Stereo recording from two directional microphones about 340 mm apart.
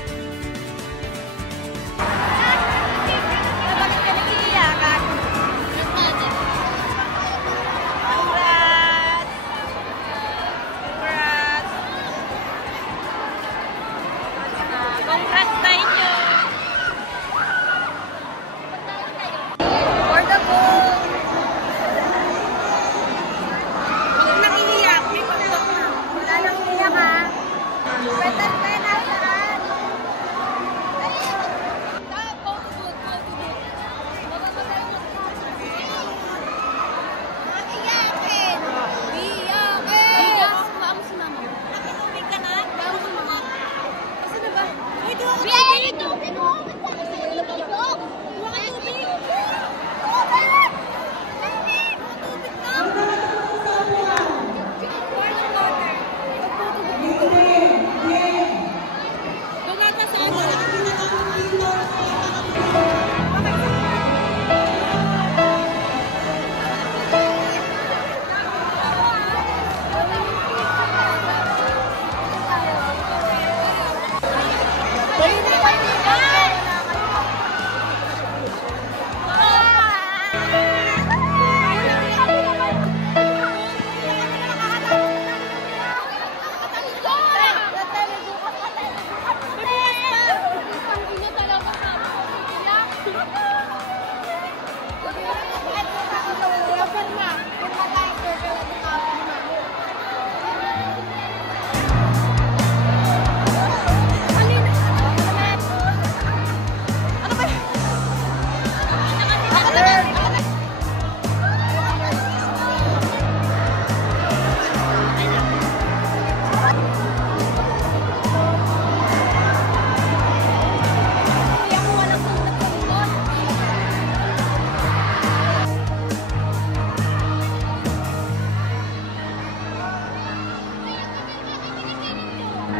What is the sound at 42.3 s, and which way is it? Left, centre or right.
Chatter, centre.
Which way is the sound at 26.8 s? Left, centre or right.
Centre.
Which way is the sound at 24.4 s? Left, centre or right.
Right.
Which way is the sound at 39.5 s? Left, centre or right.
Centre.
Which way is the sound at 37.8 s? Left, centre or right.
Centre.